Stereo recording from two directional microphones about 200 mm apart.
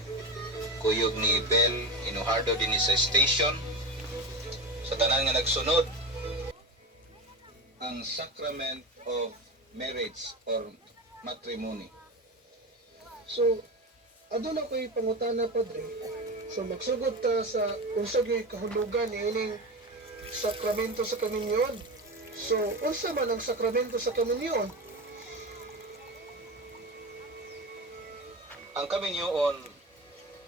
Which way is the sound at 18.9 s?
55° right (ahead or behind).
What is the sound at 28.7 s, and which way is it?
Speech, 5° right (ahead or behind).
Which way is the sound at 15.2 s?
35° right (ahead or behind).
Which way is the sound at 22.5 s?
50° right (ahead or behind).